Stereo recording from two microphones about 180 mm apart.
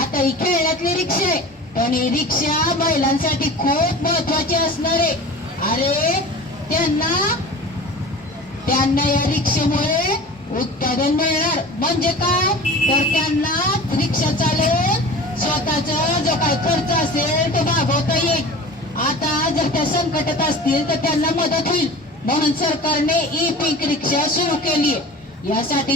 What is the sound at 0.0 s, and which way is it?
Speech, 50° left (ahead or behind).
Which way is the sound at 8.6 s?
50° left (ahead or behind).